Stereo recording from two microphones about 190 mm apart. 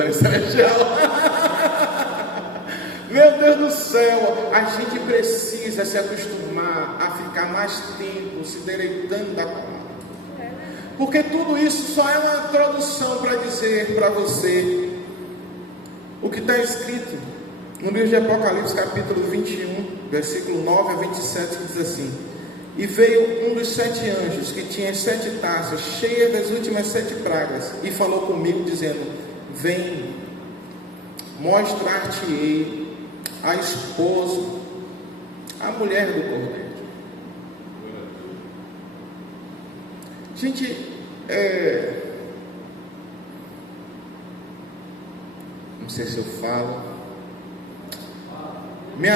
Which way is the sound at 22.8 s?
55° right (ahead or behind).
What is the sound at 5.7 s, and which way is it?
A man's voice, 55° right (ahead or behind).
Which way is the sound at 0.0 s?
55° right (ahead or behind).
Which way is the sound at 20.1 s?
55° right (ahead or behind).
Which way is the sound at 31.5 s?
55° right (ahead or behind).